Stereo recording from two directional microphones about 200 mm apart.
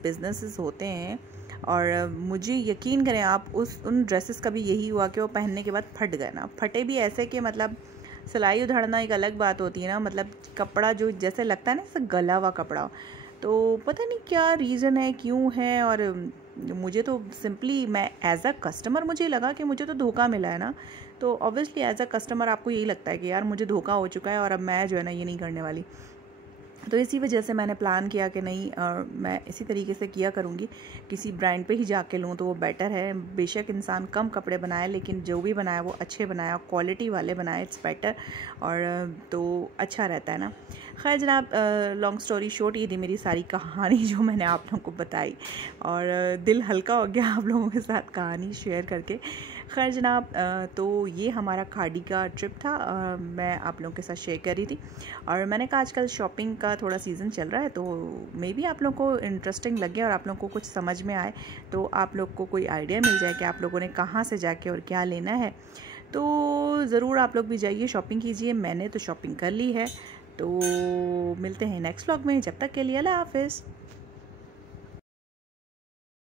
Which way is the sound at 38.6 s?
20° right (ahead or behind).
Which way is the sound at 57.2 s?
20° right (ahead or behind).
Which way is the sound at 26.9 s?
20° right (ahead or behind).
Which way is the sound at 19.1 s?
20° right (ahead or behind).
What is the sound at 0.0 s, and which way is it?
A woman's voice, 20° right (ahead or behind).